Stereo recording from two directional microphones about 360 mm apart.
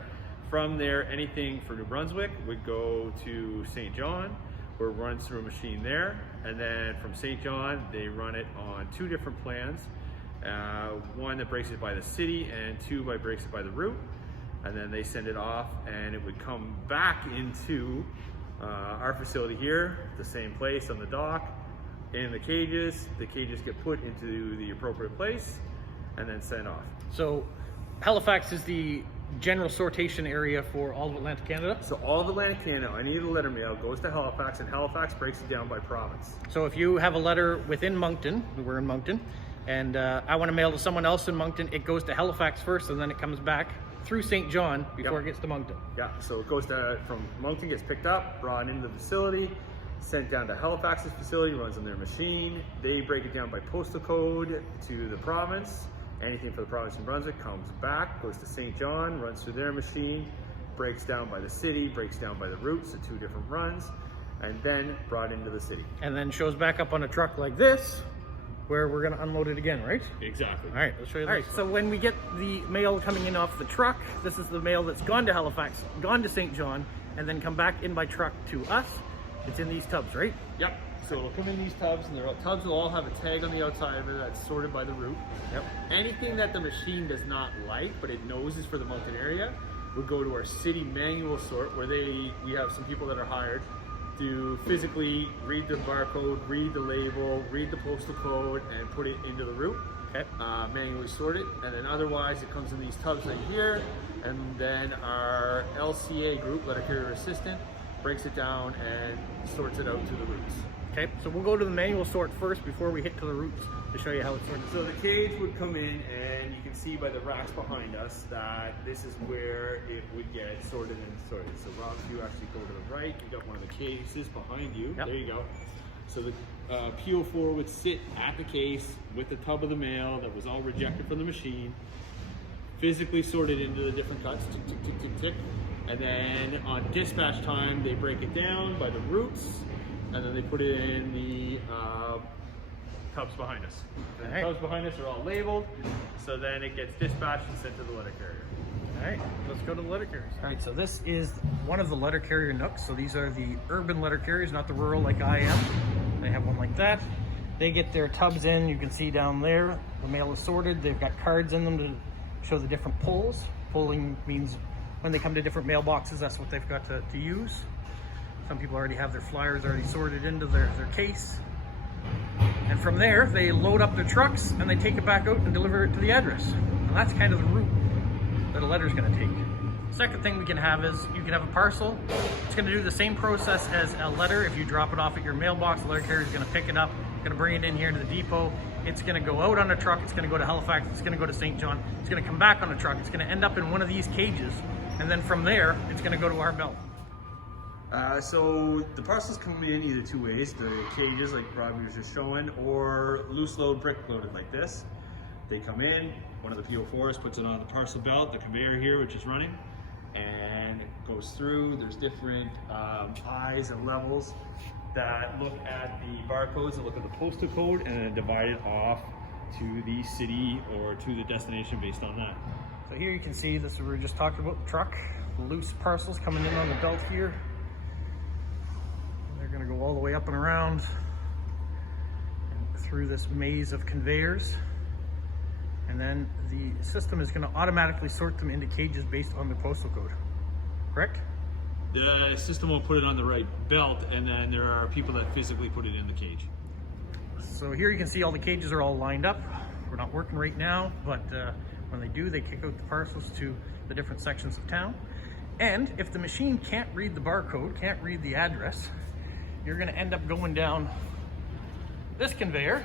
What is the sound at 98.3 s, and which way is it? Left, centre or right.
Speech, centre.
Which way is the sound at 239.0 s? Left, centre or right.
Centre.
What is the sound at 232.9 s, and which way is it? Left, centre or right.
Speech, centre.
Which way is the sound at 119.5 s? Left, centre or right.
Centre.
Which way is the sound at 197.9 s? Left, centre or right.
Centre.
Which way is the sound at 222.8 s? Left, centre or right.
Centre.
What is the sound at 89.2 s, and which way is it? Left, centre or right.
Speech, centre.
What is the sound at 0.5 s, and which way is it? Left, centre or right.
Speech, centre.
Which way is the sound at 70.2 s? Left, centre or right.
Centre.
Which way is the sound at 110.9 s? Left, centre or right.
Centre.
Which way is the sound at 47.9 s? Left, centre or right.
Centre.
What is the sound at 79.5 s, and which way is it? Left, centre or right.
Speech, centre.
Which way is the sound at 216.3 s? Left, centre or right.
Centre.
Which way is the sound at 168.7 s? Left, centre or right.
Centre.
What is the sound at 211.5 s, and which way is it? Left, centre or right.
Speech, centre.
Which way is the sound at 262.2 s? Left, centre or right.
Centre.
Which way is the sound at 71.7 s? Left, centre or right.
Centre.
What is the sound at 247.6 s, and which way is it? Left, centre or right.
A man's voice, centre.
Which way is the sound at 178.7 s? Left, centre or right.
Centre.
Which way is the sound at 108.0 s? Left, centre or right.
Centre.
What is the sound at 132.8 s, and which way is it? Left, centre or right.
Speech, centre.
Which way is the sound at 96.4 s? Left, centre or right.
Centre.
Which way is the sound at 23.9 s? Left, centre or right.
Centre.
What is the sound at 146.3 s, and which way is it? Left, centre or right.
Speech, centre.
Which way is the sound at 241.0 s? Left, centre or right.
Centre.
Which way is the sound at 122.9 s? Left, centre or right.
Centre.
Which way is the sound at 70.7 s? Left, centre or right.
Centre.